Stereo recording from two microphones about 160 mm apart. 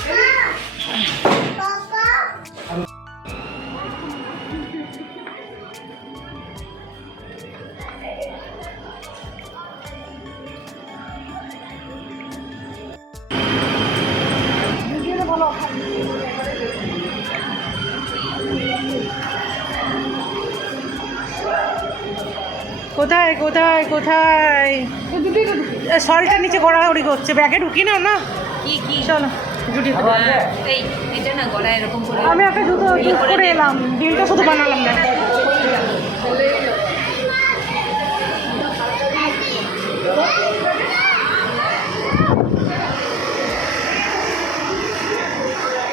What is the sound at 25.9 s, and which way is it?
A man's voice, 15° left (ahead or behind).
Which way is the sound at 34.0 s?
15° left (ahead or behind).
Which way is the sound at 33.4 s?
Centre (ahead or behind).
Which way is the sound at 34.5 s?
Centre (ahead or behind).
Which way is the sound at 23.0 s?
20° left (ahead or behind).